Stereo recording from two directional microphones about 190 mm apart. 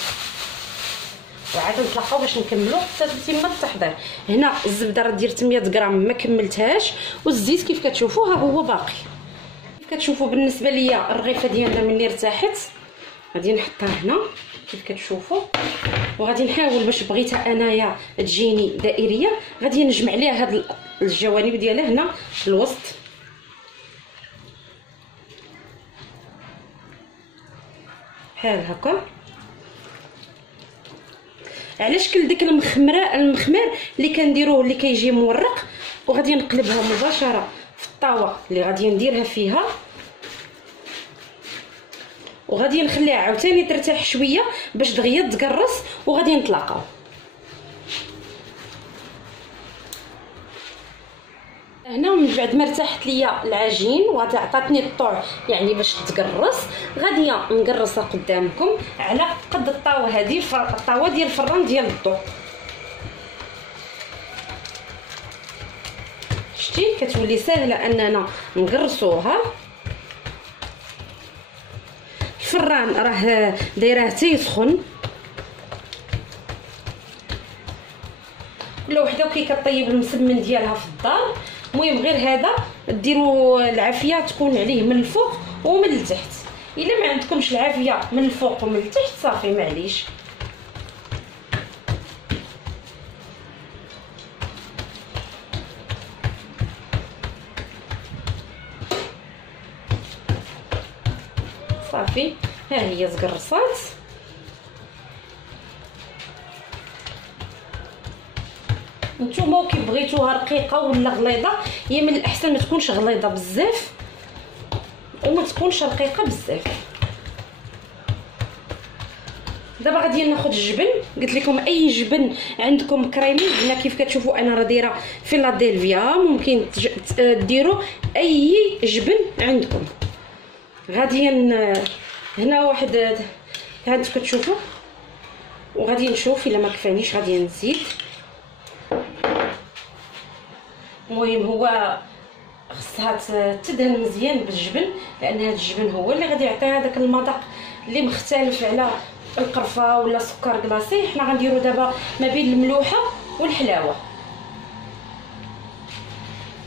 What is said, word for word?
وعاد نتلاقاو باش نكملوا حتى تتم التحضير. هنا الزبده راه ديرت مية غرام ما كملتهاش، والزيت كيف كتشوفوا ها هو باقي. كيف كتشوفوا بالنسبه ليا الرغيفه ديالنا ملي ارتاحت غادي نحطها هنا كيف كتشوفوا، وغادي نحاول باش بغيتها انايا تجيني دائريه غادي نجمع ليها هاد الجوانب ديالها هنا في الوسط. بحال هكا على شكل ديك المخمره المخمر اللي كنديروه اللي كيجي مورق، وغادي نقلبها مباشره في الطاوه اللي غادي نديرها فيها، وغادي نخليها عاوتاني ترتاح شويه باش دغيا تقرص، وغادي نتلاقاو. هنا من بعد ما ارتاحت ليا العجين وغادي عطاتني الطوع يعني باش تقرص، غادي نقرصها قدامكم على قد الطاوه هذه، الطاوه ديال الفران ديال الضو. شتي كتولي سهله اننا نقرصوها. الفران راه دايره تيسخن، كل وحده وكي كطيب المسمن ديالها في الدار. المهم غير هذا ديروا العافيه تكون عليه من الفوق ومن التحت، الا ما عندكمش العافيه من الفوق ومن التحت صافي معليش. صافي ها هي تقرصات. نتوما كي بغيتوها رقيقه ولا غليظه، هي من الاحسن ما تكونش غليظه بزاف وما تكونش رقيقه بزاف. دابا غادي ناخذ الجبن، قلت لكم اي جبن عندكم كريمي. هنا كيف كتشوفوا انا راه دايره فيلادلفيا، ممكن ديروا اي جبن عندكم. غادي هنا واحد هانت كتشوفوا، وغادي نشوف الا ما كفانيش غادي نزيد. المهم هو خصها تدهن مزيان بالجبن، لان هذا الجبن هو اللي غادي يعطيها داك المذاق اللي مختلف على القرفه ولا سكر كلاصي. حنا غنديروا دابا ما بين الملوحه والحلاوه.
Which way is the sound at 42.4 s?
45° right (ahead or behind).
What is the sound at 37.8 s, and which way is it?
Speech, 45° right (ahead or behind).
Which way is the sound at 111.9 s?
35° right (ahead or behind).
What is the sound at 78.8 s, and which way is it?
Speech, 45° right (ahead or behind).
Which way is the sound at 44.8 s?
50° right (ahead or behind).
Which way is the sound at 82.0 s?
40° right (ahead or behind).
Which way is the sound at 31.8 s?
45° right (ahead or behind).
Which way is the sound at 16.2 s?
45° right (ahead or behind).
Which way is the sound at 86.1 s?
45° right (ahead or behind).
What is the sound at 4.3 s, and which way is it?
A woman's voice, 45° right (ahead or behind).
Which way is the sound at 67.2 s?
40° right (ahead or behind).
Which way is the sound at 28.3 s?
45° right (ahead or behind).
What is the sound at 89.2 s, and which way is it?
Speech, 40° right (ahead or behind).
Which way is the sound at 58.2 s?
45° right (ahead or behind).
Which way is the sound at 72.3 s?
45° right (ahead or behind).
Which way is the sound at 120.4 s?
45° right (ahead or behind).